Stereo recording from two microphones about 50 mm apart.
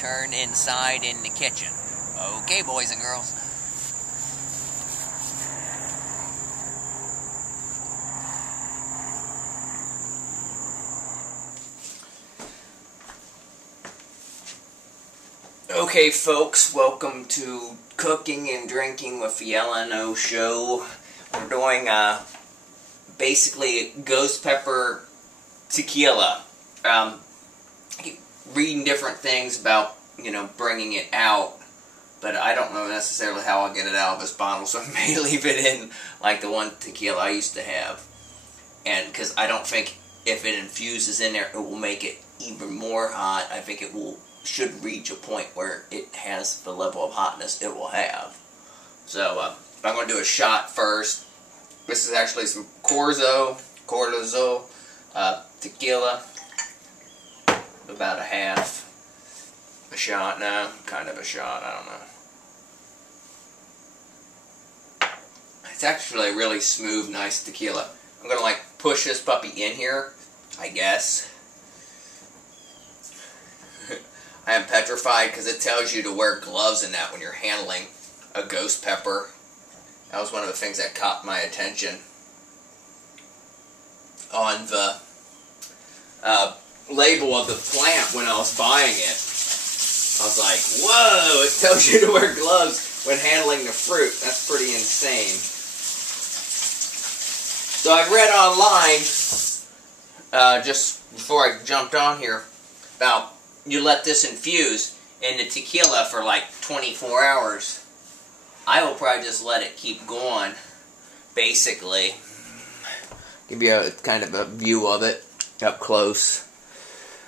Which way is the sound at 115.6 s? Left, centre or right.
Left.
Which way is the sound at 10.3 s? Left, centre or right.
Left.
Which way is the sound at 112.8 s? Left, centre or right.
Left.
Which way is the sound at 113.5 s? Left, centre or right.
Left.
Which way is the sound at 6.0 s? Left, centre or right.
Left.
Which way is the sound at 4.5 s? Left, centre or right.
Right.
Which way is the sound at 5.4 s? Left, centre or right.
Left.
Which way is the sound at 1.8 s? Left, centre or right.
Centre.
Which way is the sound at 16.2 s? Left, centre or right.
Centre.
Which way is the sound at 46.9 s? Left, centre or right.
Centre.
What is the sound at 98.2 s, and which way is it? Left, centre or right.
Speech, centre.